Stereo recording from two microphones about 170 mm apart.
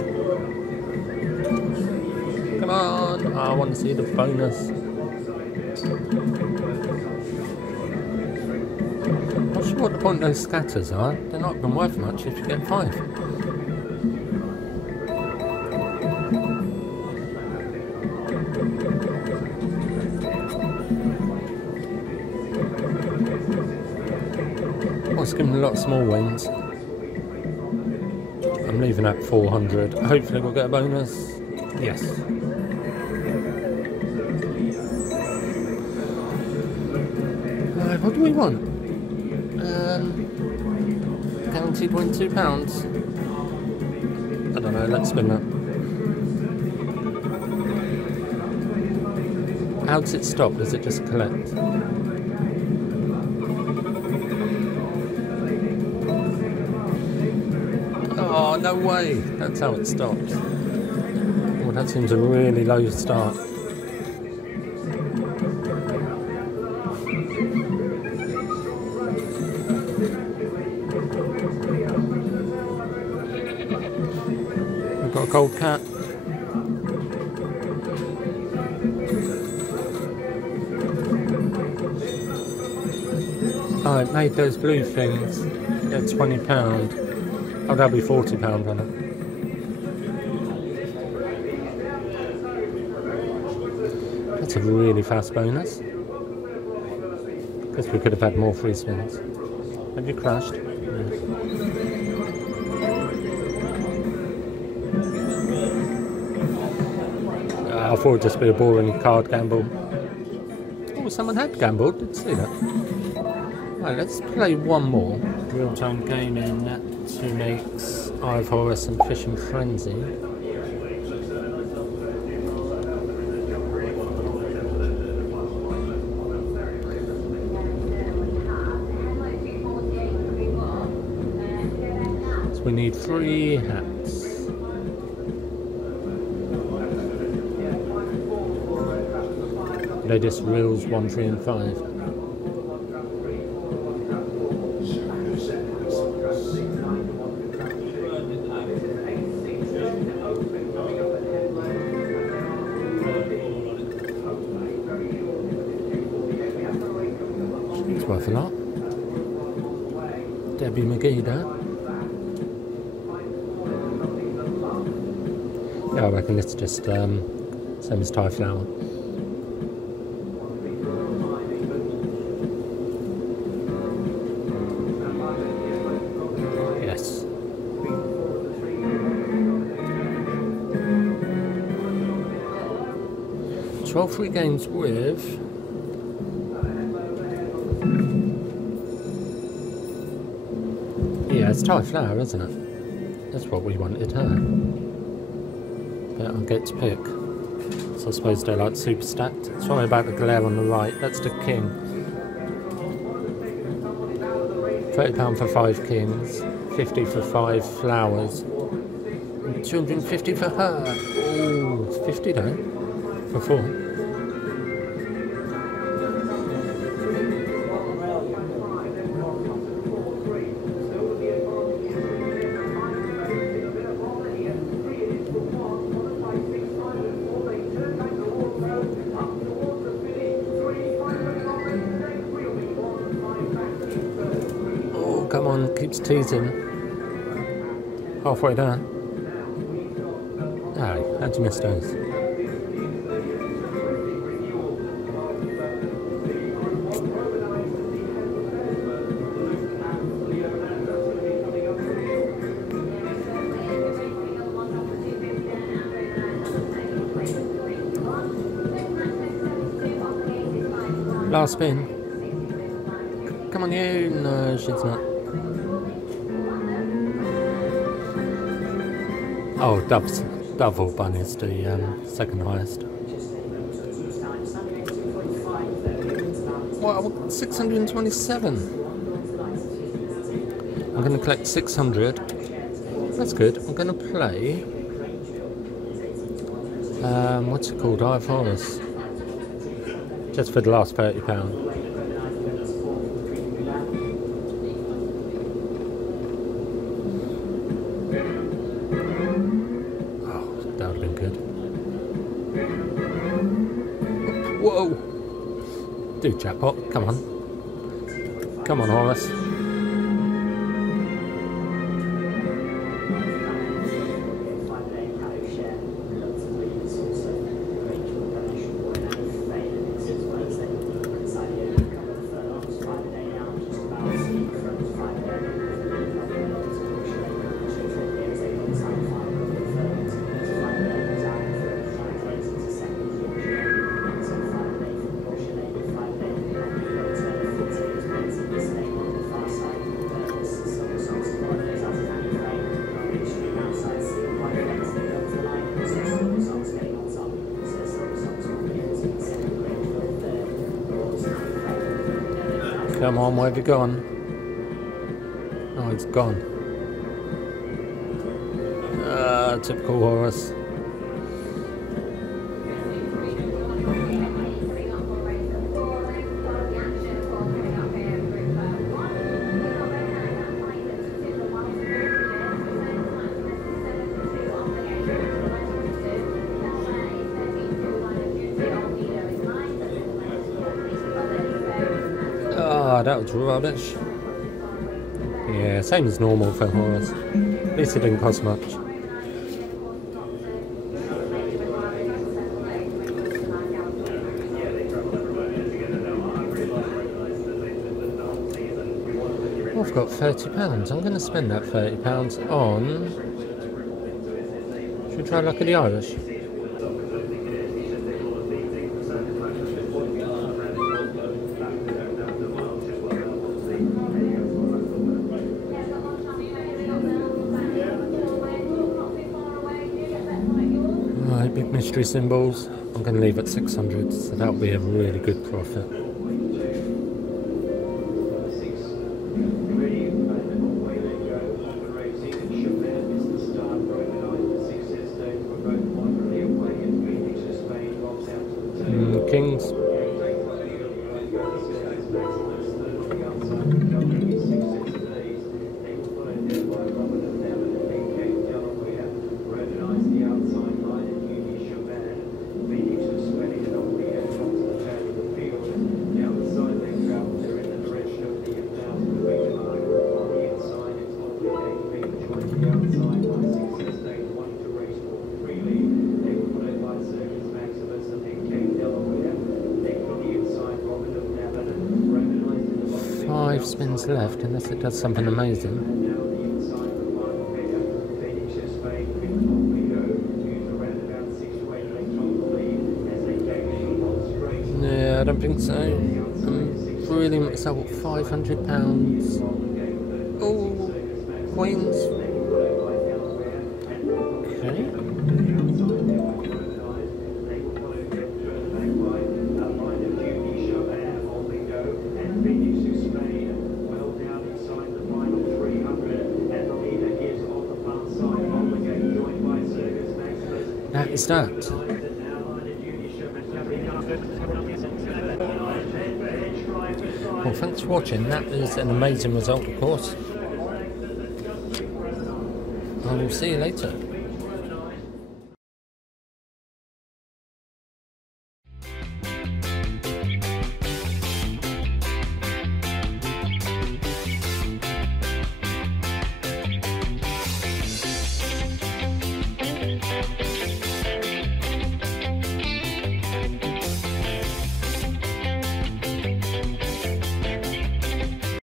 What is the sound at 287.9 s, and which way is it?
Speech, 20° left (ahead or behind).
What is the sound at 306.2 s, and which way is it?
Speech, 15° left (ahead or behind).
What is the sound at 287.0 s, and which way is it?
Speech, 10° left (ahead or behind).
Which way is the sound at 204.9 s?
10° left (ahead or behind).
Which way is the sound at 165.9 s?
15° left (ahead or behind).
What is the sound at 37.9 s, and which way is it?
Speech, 10° left (ahead or behind).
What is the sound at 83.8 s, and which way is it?
Speech, 10° left (ahead or behind).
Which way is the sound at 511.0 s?
15° left (ahead or behind).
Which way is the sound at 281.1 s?
25° left (ahead or behind).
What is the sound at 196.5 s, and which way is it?
Speech, 15° left (ahead or behind).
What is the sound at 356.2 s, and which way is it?
Speech, 10° left (ahead or behind).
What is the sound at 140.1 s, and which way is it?
Speech, 15° left (ahead or behind).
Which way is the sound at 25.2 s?
5° left (ahead or behind).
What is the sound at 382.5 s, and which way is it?
Speech, 10° left (ahead or behind).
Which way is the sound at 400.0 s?
10° left (ahead or behind).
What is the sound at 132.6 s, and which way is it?
Speech, 15° left (ahead or behind).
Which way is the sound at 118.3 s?
10° left (ahead or behind).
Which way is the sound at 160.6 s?
15° left (ahead or behind).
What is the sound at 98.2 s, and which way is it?
Speech, 15° left (ahead or behind).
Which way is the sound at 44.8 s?
10° left (ahead or behind).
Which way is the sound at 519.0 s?
20° left (ahead or behind).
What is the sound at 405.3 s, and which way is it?
Speech, 15° left (ahead or behind).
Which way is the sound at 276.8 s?
15° left (ahead or behind).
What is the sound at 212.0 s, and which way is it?
Speech, 10° left (ahead or behind).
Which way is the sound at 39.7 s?
10° left (ahead or behind).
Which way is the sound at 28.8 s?
15° left (ahead or behind).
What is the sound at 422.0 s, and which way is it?
Speech, 5° left (ahead or behind).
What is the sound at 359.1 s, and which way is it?
Mantra, 10° left (ahead or behind).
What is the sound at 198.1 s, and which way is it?
Speech, 10° left (ahead or behind).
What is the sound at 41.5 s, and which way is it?
Speech, 10° left (ahead or behind).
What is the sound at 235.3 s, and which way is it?
Music, 10° left (ahead or behind).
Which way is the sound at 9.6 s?
10° left (ahead or behind).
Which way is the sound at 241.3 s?
10° left (ahead or behind).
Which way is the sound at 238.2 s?
10° left (ahead or behind).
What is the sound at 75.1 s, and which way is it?
Speech, 10° left (ahead or behind).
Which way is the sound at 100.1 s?
5° left (ahead or behind).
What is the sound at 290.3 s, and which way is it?
Speech, 15° left (ahead or behind).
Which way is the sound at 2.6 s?
10° left (ahead or behind).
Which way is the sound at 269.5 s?
10° left (ahead or behind).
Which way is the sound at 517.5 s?
5° left (ahead or behind).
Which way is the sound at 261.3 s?
10° left (ahead or behind).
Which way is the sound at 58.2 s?
10° left (ahead or behind).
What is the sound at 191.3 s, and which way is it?
Speech, 15° left (ahead or behind).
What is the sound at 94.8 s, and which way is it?
Speech, 15° left (ahead or behind).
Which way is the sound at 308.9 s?
15° left (ahead or behind).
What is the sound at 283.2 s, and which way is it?
Speech, 15° left (ahead or behind).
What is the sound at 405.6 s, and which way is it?
Speech, 15° left (ahead or behind).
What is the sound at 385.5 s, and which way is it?
Speech, 10° left (ahead or behind).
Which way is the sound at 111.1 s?
10° left (ahead or behind).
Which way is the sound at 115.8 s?
15° left (ahead or behind).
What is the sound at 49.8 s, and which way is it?
Speech, 20° left (ahead or behind).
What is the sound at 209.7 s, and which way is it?
Speech, 5° left (ahead or behind).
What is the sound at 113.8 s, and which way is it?
Speech, 5° left (ahead or behind).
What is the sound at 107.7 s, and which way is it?
Speech, 15° left (ahead or behind).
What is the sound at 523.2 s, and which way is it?
Speech, 15° left (ahead or behind).